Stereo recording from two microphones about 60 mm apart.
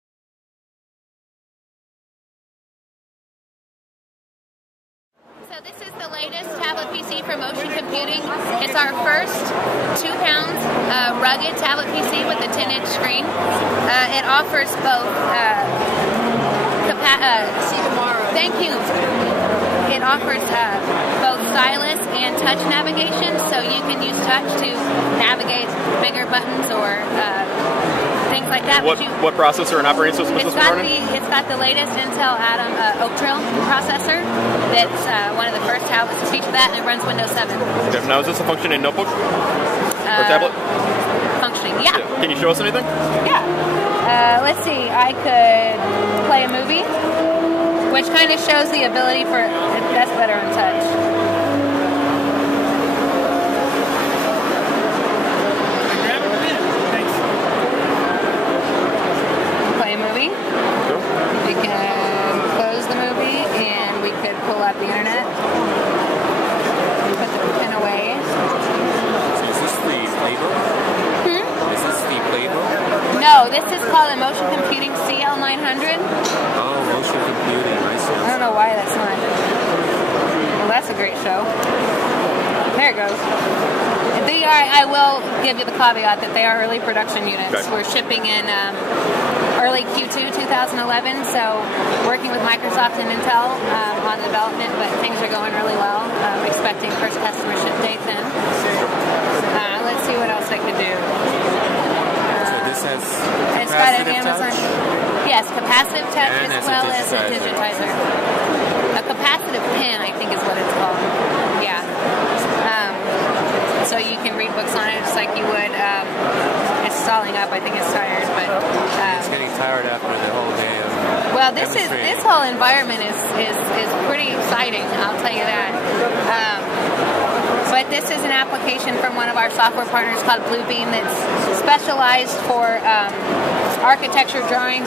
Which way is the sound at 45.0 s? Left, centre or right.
Left.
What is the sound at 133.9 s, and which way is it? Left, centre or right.
A woman's voice, left.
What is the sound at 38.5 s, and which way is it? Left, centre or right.
Speech, centre.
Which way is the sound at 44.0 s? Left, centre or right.
Left.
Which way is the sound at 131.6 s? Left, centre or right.
Left.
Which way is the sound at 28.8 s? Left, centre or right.
Centre.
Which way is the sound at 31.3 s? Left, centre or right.
Left.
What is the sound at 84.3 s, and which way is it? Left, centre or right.
Speech, left.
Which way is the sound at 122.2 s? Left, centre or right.
Left.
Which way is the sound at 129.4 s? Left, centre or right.
Left.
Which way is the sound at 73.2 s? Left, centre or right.
Left.